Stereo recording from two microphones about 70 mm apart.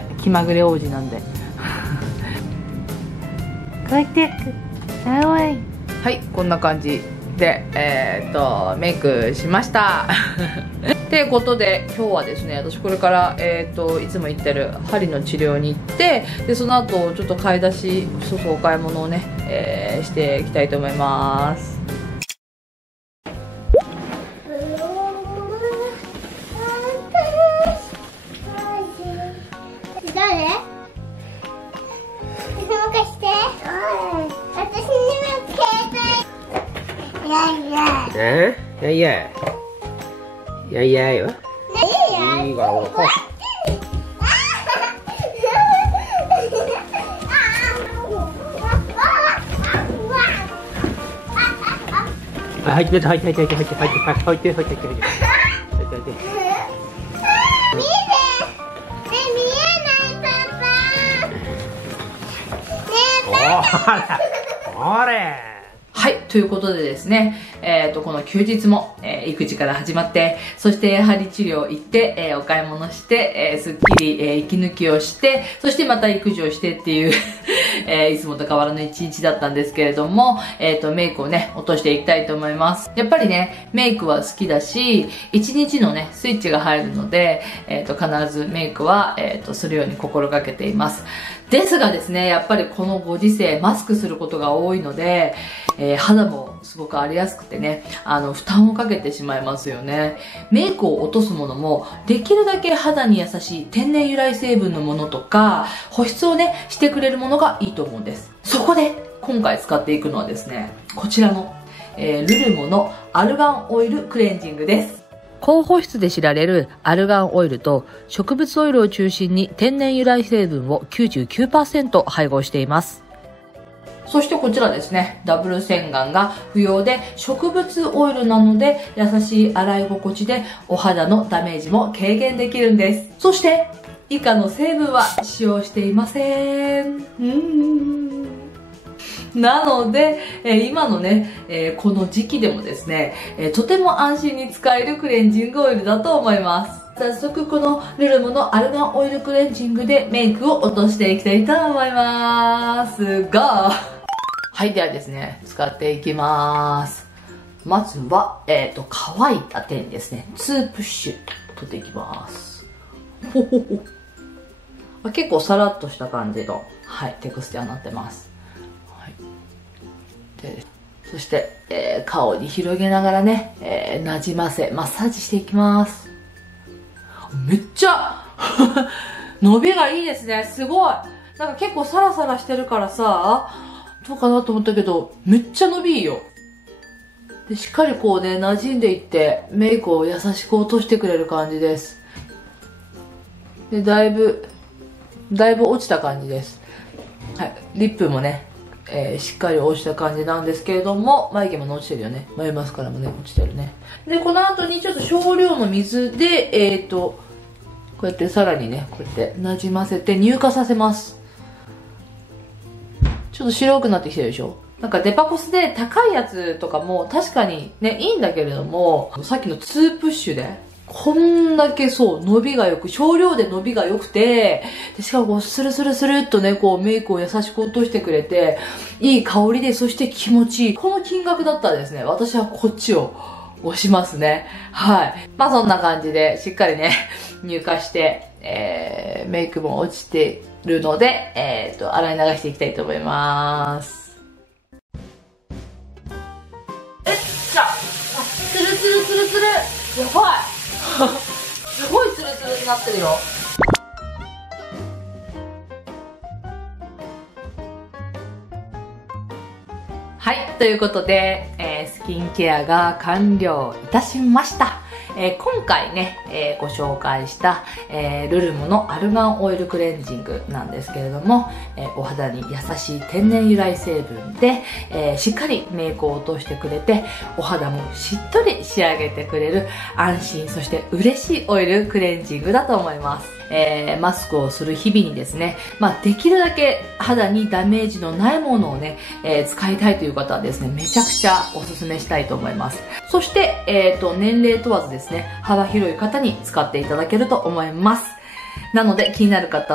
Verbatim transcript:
気まぐれ王子なんではい、こんな感じでえー、っとメイクしましたっていうことで、今日はですね、私これから、えー、といつも行ってる針の治療に行って、でその後ちょっと買い出し、そうそうお買い物をね、えー、していきたいと思います。誰？任して。私にも携帯。いやいや。え？いやいや。いやいやよ。いいからほら。入って入って入って入って入って入って入って入って入って入って。はい、ということでですね、えーと、この休日も、えー、育児から始まって、そして針治療行って、えー、お買い物して、えー、すっきり、えー、息抜きをして、そしてまた育児をしてっていう、えー、いつもと変わらぬ一日だったんですけれども、えーと、メイクをね、落としていきたいと思います。やっぱりね、メイクは好きだし、一日のね、スイッチが入るので、えーと、必ずメイクは、えーと、するように心がけています。ですがですね、やっぱりこのご時世、マスクすることが多いので、えー、肌もすごく荒れやすくてね、あの、負担をかけてしまいますよね。メイクを落とすものも、できるだけ肌に優しい天然由来成分のものとか、保湿をね、してくれるものがいいと思うんです。そこで、今回使っていくのはですね、こちらの、えー、ルルモのアルガンオイルクレンジングです。高保湿で知られるアルガンオイルと植物オイルを中心に天然由来成分を きゅうじゅうきゅうパーセント 配合しています。そしてこちらですね、ダブル洗顔が不要で植物オイルなので優しい洗い心地でお肌のダメージも軽減できるんです。そして以下の成分は使用していません。うーんなので、えー、今のね、えー、この時期でもですね、えー、とても安心に使えるクレンジングオイルだと思います。早速このルルモのアルガンオイルクレンジングでメイクを落としていきたいと思いますが、はい、ではですね、使っていきます。まずは、えっと、乾いた手にですね、ツープッシュ取っていきます。ほほほ。結構サラッとした感じの、はい、テクスチャーになってます。でそして、えー、顔に広げながらね、えー、なじませ、マッサージしていきます。めっちゃ伸びがいいですね。すごい。なんか結構サラサラしてるからさ、どうかなと思ったけど、めっちゃ伸びいいよ。で、しっかりこうね、馴染んでいって、メイクを優しく落としてくれる感じです。で、だいぶ、だいぶ落ちた感じです。はい。リップもね、えー、しっかり落ちた感じなんですけれども、眉毛も落ちてるよね。眉マスカラもね、落ちてるね。で、この後にちょっと少量の水で、えっと、こうやってさらにね、こうやって馴染ませて乳化させます。ちょっと白くなってきてるでしょ？なんかデパコスで高いやつとかも確かにね、いいんだけれども、さっきのツープッシュで、こんだけそう、伸びが良く、少量で伸びが良くて、でしかもこう、スルスルスルっとね、こう、メイクを優しく落としてくれて、いい香りで、そして気持ちいい。この金額だったらですね、私はこっちを押しますね。はい。まあそんな感じで、しっかりね、乳化して、えー、メイクも落ちてるので、えーと、洗い流していきたいと思います。えっしゃ！スルスルスルスル！やばい！すごいツルツルになってるよ。はい、ということで、えー、スキンケアが完了いたしました。えー、今回ね、えー、ご紹介した、えー、ルルモのアルガンオイルクレンジングなんですけれども、えー、お肌に優しい天然由来成分で、えー、しっかりメイクを落としてくれて、お肌もしっとり仕上げてくれる安心、そして嬉しいオイルクレンジングだと思います。えー、マスクをする日々にですね、まあ、できるだけ肌にダメージのないものをね、えー、使いたいという方はですね、めちゃくちゃおすすめしたいと思います。そして、えっと、年齢問わずですね、幅広い方に使っていただけると思います。なので、気になる方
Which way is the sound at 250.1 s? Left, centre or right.
Left.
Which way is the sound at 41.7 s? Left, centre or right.
Right.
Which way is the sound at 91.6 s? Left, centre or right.
Centre.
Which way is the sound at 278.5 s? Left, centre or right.
Centre.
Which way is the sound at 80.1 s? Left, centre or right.
Centre.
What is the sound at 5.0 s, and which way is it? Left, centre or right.
Speech, left.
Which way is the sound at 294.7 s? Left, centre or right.
Left.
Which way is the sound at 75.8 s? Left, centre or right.
Centre.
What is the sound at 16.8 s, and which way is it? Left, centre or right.
Speech, centre.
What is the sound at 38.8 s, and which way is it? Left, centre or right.
Speech, left.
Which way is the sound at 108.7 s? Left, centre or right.
Centre.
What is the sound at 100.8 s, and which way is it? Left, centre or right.
A woman's voice, centre.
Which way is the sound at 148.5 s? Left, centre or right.
Left.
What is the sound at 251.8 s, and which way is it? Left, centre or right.
Speech, left.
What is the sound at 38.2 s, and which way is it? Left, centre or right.
Music, left.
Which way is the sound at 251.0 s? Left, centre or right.
Centre.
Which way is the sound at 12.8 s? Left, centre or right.
Centre.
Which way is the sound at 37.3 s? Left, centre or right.
Left.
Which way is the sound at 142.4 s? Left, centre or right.
Centre.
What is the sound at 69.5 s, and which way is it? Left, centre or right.
Speech, centre.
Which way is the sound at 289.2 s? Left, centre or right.
Left.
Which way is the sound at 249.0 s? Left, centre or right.
Left.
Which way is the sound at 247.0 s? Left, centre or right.
Left.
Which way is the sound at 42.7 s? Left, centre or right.
Right.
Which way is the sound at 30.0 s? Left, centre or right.
Right.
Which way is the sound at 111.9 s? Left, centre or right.
Centre.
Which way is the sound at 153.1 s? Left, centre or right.
Centre.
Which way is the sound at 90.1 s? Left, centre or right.
Centre.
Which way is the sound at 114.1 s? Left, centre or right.
Left.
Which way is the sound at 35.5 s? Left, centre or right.
Left.